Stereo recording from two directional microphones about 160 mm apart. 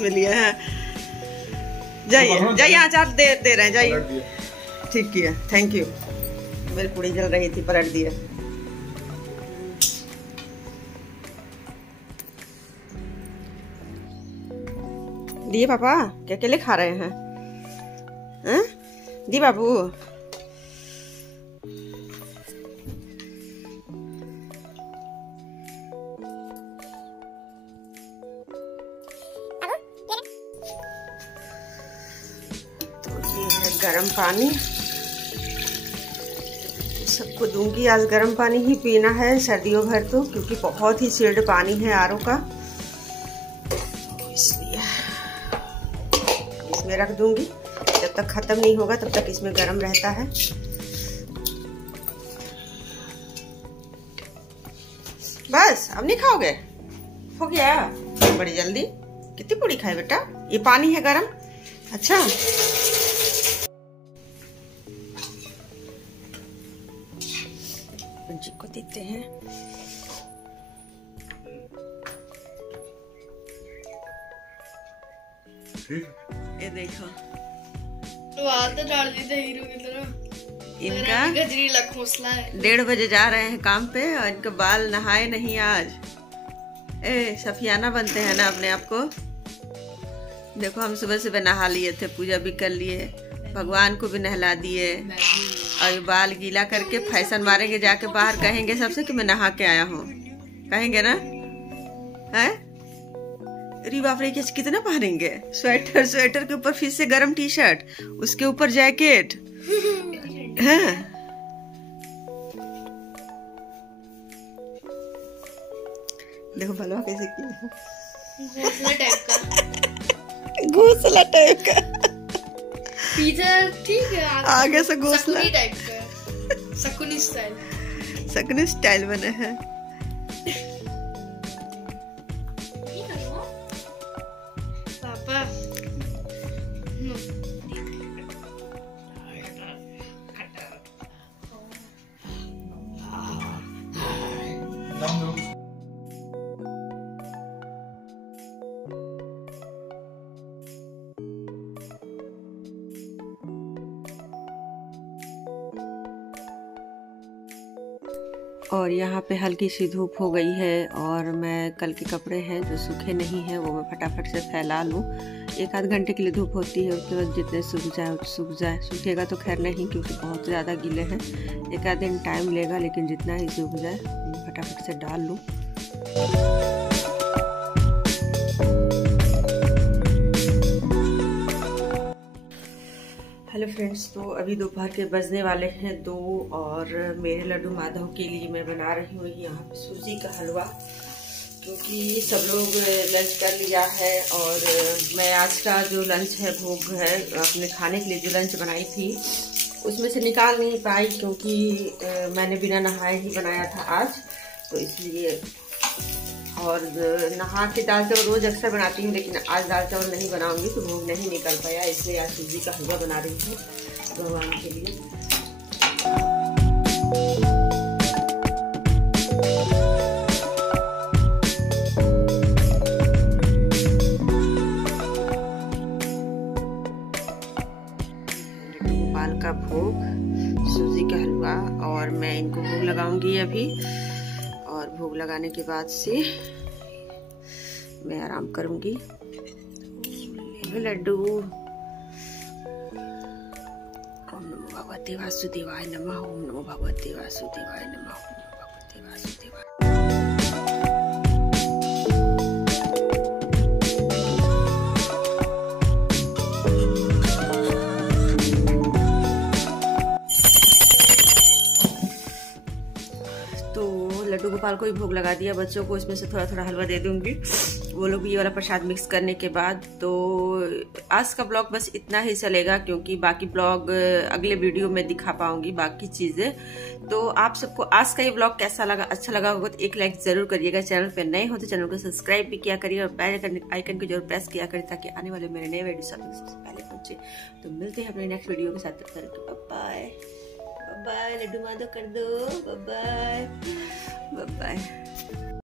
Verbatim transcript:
लिया है। जाइए जाइए अचार दे दे रहे हैं, जाइए। ठीक है, थैंक यू। मेरी पूड़ी जल रही थी, पलट दिया। दिए पापा, क्या अकेले खा रहे हैं? हैं? दी बाबू, गरम पानी सबको दूंगी। आज गरम पानी ही पीना है सर्दियों भर तो, क्योंकि बहुत ही चिल्ड पानी है आर ओ का, इसलिए इसमें रख दूंगी। जब तक खत्म नहीं होगा तब तक इसमें गरम रहता है। बस अब नहीं खाओगे? हो गया बड़ी जल्दी। कितनी पूरी खाए बेटा? ये पानी है गरम। अच्छा, जी को देते हैं। ये देखो तो डाल दी थी हीरो की तरह। इनका गजरीला खोसला है। डेढ़ बजे जा रहे हैं काम पे और इनके बाल नहाए नहीं आज। ए सफियाना बनते हैं ना अपने आप को। देखो हम सुबह सुबह नहा लिए थे, पूजा भी कर लिए, भगवान को भी नहला दिए, और बाल गीला करके फैशन मारेंगे जाके बाहर, कहेंगे सबसे कि मैं नहा के आया हूँ, कहेंगे ना? है अरे बाप रे, कितना पहनेंगे? स्वेटर, स्वेटर के ऊपर फिर से गरम टी शर्ट, उसके ऊपर जैकेट। हाँ देखो बलवा कैसे किया, घोंसला टाइप का। घोंसला टाइप का पीछे ठीक है, आगे, आगे से घोंसला टाइप का, शकुनी स्टाइल। शकुनी स्टाइल बने हैं। पापा और यहाँ पे हल्की सी धूप हो गई है, और मैं कल के कपड़े हैं जो सूखे नहीं हैं वो मैं फटाफट से फैला लूँ। एक आध घंटे के लिए धूप होती है, उसके बाद जितने सूख जाए सूख जाए। सूखेगा तो खैर नहीं, क्योंकि बहुत ज़्यादा गीले हैं, एक आध दिन टाइम लेगा, लेकिन जितना ही सूख जाए मैं फटाफट से डाल लूँ। हेलो फ्रेंड्स, तो अभी दोपहर के बजने वाले हैं दो, और मेरे लड्डू माधव के लिए मैं बना रही हूँ यहाँ पे सूजी का हलवा, क्योंकि सब लोग लंच कर लिया है। और मैं आज का जो लंच है, भोग है, अपने खाने के लिए जो लंच बनाई थी उसमें से निकाल नहीं पाई, क्योंकि मैंने बिना नहाए ही बनाया था आज, तो इसलिए। और नहा के दाल चावल रोज़ अक्सर बनाती हूँ, लेकिन आज दाल चावल नहीं बनाऊंगी तो भोग नहीं निकल पाया, इसलिए आज सूजी का हलवा बना रही हूँ भगवान के लिए। गोपाल का भोग, सूजी का हलवा, और मैं इनको भोग लगाऊंगी अभी, और भोग लगाने के बाद से मैं आराम करूंगी। लड्डू ओम नमो भगवते वासुदेवाय नमः, ओम नमो भगवते वासुदेवाय नमः, ओम नमो भगवते वासुदेवाय। लड्डू गोपाल को भी भोग लगा दिया, बच्चों को इसमें से थोड़ा थोड़ा हलवा दे दूंगी, वो लोग ये वाला प्रसाद मिक्स करने के बाद। तो आज का ब्लॉग बस इतना ही चलेगा, क्योंकि बाकी ब्लॉग अगले वीडियो में दिखा पाऊंगी बाकी चीजें। तो आप सबको आज का ये ब्लॉग कैसा लगा? अच्छा लगा होगा तो एक लाइक जरूर करिएगा। चैनल पे नए हो तो चैनल को सब्सक्राइब भी किया करिए, और बेल आइकन को जरूर प्रेस किया करिए, ताकि आने वाले मेरे नए वीडियो सबसे पहले पहुंचे। तो मिलते हैं अपने नेक्स्ट वीडियो के साथ, तब तक बाय बाय। लड्डू माधव कर दो, बाय बाय बाय।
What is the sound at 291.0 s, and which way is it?
Speech, 50° right (ahead or behind).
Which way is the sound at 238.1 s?
15° left (ahead or behind).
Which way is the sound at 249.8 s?
Centre (ahead or behind).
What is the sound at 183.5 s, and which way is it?
Speech, 5° right (ahead or behind).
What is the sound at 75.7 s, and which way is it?
Speech, centre (ahead or behind).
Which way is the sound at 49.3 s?
10° right (ahead or behind).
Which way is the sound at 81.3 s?
40° right (ahead or behind).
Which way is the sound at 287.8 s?
30° right (ahead or behind).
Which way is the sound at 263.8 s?
Centre (ahead or behind).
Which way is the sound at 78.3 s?
40° right (ahead or behind).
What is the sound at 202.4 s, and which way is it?
Speech, 25° right (ahead or behind).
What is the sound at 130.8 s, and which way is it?
Music, centre (ahead or behind).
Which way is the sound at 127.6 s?
5° right (ahead or behind).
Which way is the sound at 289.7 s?
40° right (ahead or behind).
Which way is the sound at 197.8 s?
20° right (ahead or behind).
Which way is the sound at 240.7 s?
10° left (ahead or behind).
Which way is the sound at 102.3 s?
5° left (ahead or behind).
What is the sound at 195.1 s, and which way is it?
Speech, 30° right (ahead or behind).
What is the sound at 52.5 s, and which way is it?
Music, 25° right (ahead or behind).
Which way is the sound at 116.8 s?
20° right (ahead or behind).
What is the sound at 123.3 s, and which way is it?
Child singing, 90° right.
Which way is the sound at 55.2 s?
20° right (ahead or behind).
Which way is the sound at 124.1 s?
65° right (ahead or behind).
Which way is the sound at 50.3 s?
Centre (ahead or behind).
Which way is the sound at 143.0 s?
65° right (ahead or behind).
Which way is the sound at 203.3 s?
15° right (ahead or behind).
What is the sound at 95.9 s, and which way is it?
Speech, 5° left (ahead or behind).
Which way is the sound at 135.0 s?
40° right (ahead or behind).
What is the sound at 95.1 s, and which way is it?
Speech, 40° right (ahead or behind).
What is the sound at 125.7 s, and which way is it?
Music, centre (ahead or behind).